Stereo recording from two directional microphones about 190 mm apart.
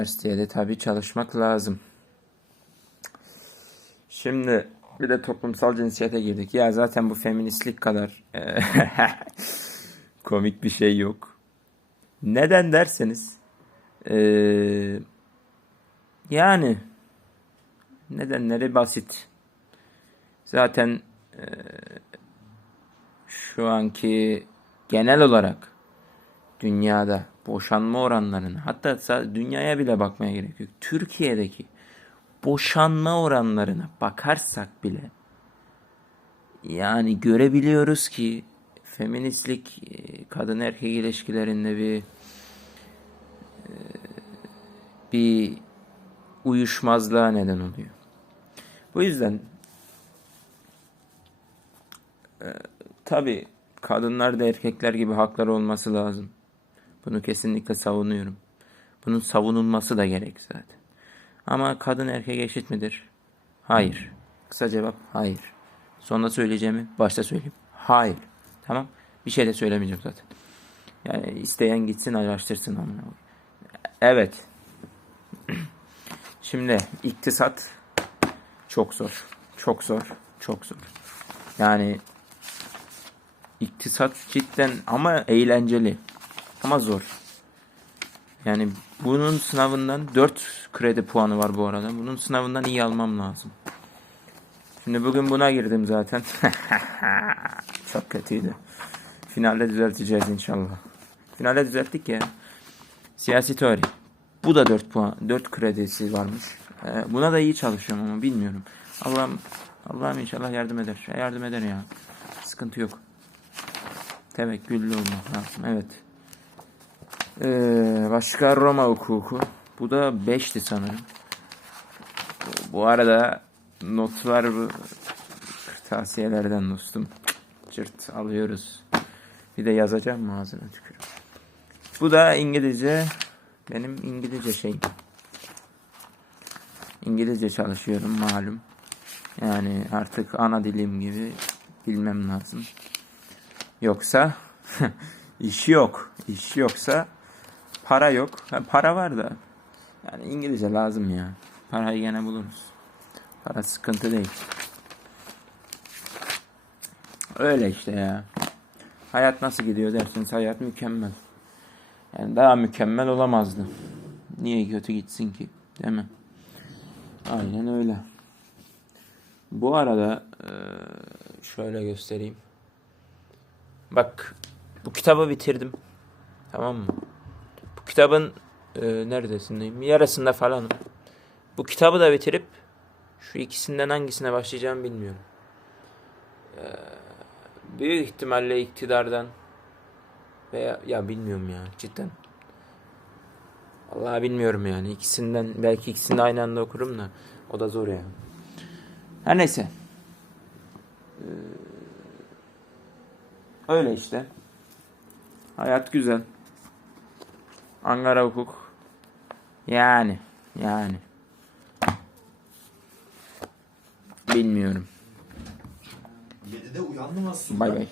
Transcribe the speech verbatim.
Üniversiteye de tabii çalışmak lazım. Şimdi bir de toplumsal cinsiyete girdik. Ya zaten bu feministlik kadar komik bir şey yok. Neden derseniz ee, yani nedenleri basit. Zaten ee, şu anki genel olarak dünyada boşanma oranlarını, hatta dünyaya bile bakmaya gerek yok. Türkiye'deki boşanma oranlarına bakarsak bile yani görebiliyoruz ki feministlik kadın erkek ilişkilerinde bir bir uyuşmazlığa neden oluyor. Bu yüzden tabii kadınlar da erkekler gibi hakları olması lazım. Bunu kesinlikle savunuyorum. Bunun savunulması da gerek zaten. Ama kadın erkek eşit midir? Hayır. Kısa cevap hayır. Sonunda söyleyeceğimi başta söyleyeyim. Hayır. Tamam. Bir şey de söylemeyeceğim zaten. Yani isteyen gitsin araştırsın ama. Evet. Şimdi iktisat çok zor. Çok zor. Çok zor. Yani iktisat cidden ama eğlenceli. Ama zor. Yani bunun sınavından dört kredi puanı var bu arada. Bunun sınavından iyi almam lazım. Şimdi bugün buna girdim zaten. Çok kötüydü. Finalde düzelteceğiz inşallah. Finalde düzelttik ya. Siyasi teori. Bu da dört puan, dört kredisi varmış. Ee, buna da iyi çalışıyorum ama bilmiyorum. Allah'ım Allah'ım inşallah yardım eder. Yardım eder ya. Sıkıntı yok. Tevekküllü olmak lazım. Evet. Ee, başka Roma hukuku. Bu da beşti sanırım. Bu arada notlar bu kırtasiyelerden dostum. Cırt alıyoruz. Bir de yazacağım mı ağzına tükürüm. Bu da İngilizce. Benim İngilizce şeyim. İngilizce çalışıyorum malum. Yani artık ana dilim gibi bilmem lazım. Yoksa iş yok. İş yoksa para yok. Ha, para var da. Yani İngilizce lazım ya. Parayı gene buluruz. Para sıkıntı değil. Öyle işte ya. Hayat nasıl gidiyor dersiniz? Hayat mükemmel. Yani daha mükemmel olamazdı. Niye kötü gitsin ki? Değil mi? Aynen öyle. Bu arada şöyle göstereyim. Bak. Bu kitabı bitirdim. Tamam mı? Bu kitabın e, neredesindeyim? Yarısında falanım. Bu kitabı da bitirip şu ikisinden hangisine başlayacağımı bilmiyorum. Ee, büyük ihtimalle iktidardan veya ya bilmiyorum ya cidden. Vallahi bilmiyorum yani. İkisinden belki ikisini aynı anda okurum da o da zor yani. Her neyse. Ee, öyle işte. Hayat güzel. Ankara hukuk. Yani. Yani. Bilmiyorum. yedide uyandım aslında. Bay bay.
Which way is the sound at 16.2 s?
10° left (ahead or behind).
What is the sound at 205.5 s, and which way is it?
Speech, 15° left (ahead or behind).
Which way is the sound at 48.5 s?
10° left (ahead or behind).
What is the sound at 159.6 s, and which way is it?
Speech, 10° left (ahead or behind).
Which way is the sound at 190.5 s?
5° left (ahead or behind).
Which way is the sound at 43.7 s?
10° left (ahead or behind).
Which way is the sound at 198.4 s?
Centre (ahead or behind).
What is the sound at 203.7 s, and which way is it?
Speech, 10° left (ahead or behind).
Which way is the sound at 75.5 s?
5° left (ahead or behind).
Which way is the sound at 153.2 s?
15° left (ahead or behind).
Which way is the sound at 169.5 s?
15° left (ahead or behind).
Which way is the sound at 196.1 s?
10° right (ahead or behind).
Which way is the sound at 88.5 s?
10° left (ahead or behind).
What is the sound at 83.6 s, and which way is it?
Speech, 10° left (ahead or behind).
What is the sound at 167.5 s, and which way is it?
Speech, 20° left (ahead or behind).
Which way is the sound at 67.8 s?
15° left (ahead or behind).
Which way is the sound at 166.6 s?
20° left (ahead or behind).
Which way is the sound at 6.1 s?
15° left (ahead or behind).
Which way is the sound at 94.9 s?
10° left (ahead or behind).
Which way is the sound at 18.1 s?
10° left (ahead or behind).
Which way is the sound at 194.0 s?
Centre (ahead or behind).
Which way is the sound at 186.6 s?
5° left (ahead or behind).